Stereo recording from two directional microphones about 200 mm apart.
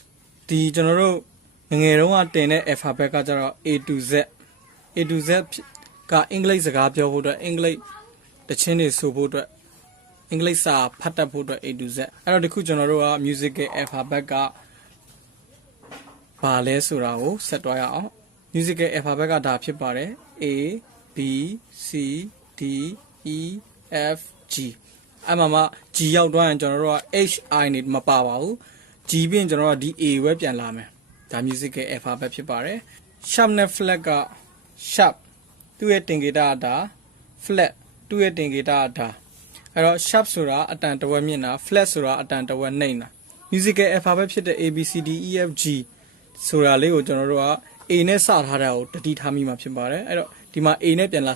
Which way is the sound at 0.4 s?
50° right (ahead or behind).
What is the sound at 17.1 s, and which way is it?
A man's voice, 55° right (ahead or behind).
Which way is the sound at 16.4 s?
50° right (ahead or behind).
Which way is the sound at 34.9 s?
50° right (ahead or behind).